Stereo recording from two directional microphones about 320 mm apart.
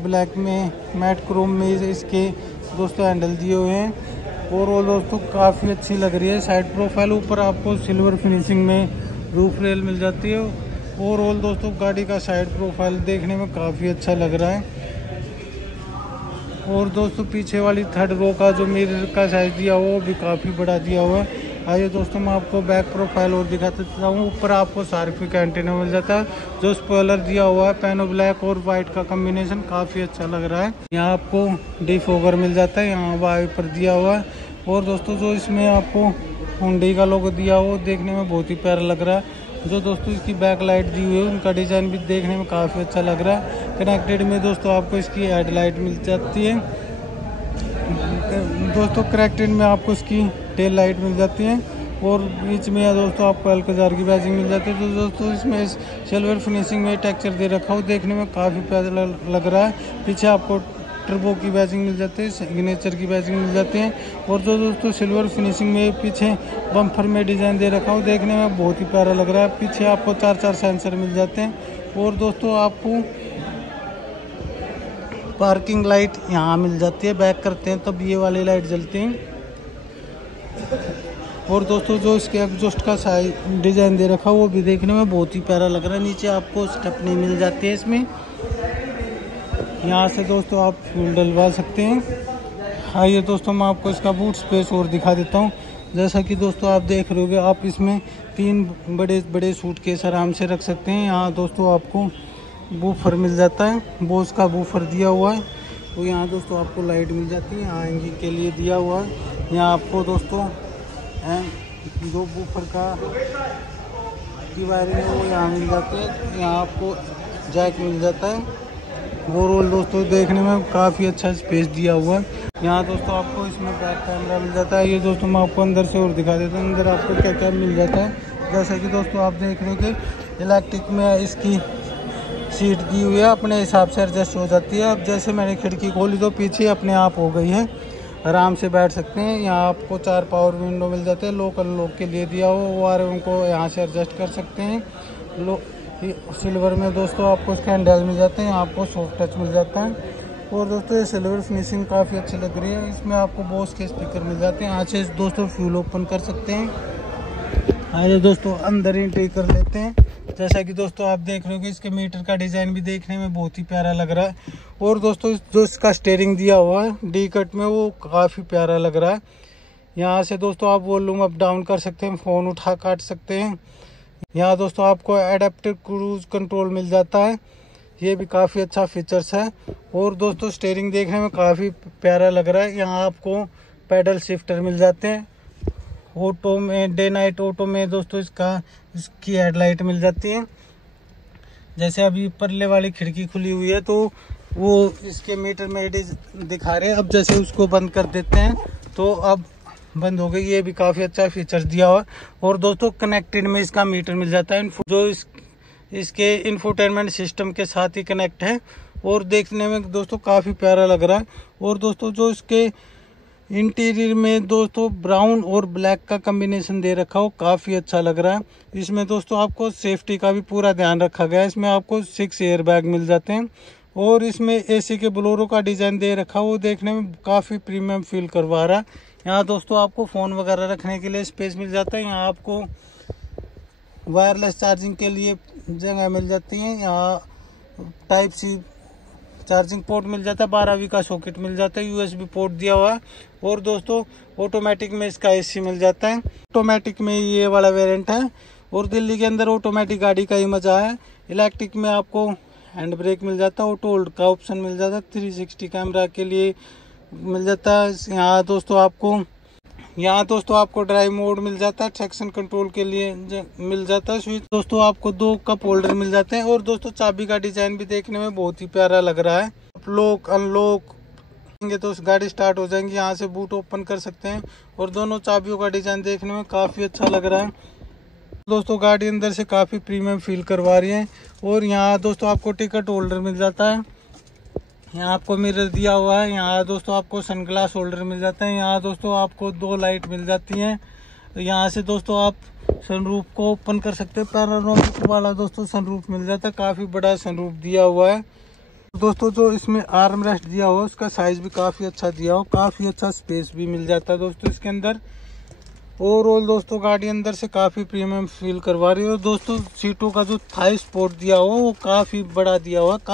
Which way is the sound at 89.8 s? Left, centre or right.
Centre.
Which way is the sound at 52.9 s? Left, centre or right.
Left.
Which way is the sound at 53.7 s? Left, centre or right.
Centre.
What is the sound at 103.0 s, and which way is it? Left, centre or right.
A man's voice, centre.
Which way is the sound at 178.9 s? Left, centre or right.
Centre.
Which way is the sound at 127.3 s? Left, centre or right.
Centre.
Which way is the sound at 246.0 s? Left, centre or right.
Centre.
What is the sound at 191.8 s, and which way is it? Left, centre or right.
Speech, centre.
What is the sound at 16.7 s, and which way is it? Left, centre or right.
Speech, centre.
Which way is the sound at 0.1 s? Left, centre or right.
Centre.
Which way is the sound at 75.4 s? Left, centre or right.
Centre.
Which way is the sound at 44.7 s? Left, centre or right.
Centre.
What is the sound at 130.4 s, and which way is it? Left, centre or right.
Speech, centre.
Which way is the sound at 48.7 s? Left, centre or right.
Centre.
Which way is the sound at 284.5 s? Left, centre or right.
Centre.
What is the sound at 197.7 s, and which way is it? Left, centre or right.
Speech, centre.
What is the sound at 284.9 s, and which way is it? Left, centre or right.
Speech, centre.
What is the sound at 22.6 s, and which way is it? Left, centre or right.
A man's voice, centre.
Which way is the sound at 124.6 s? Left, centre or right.
Centre.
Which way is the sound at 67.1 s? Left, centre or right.
Centre.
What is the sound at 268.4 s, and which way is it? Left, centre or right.
Speech, centre.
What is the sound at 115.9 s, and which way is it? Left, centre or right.
Speech, centre.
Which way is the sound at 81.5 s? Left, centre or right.
Centre.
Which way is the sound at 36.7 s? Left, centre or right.
Centre.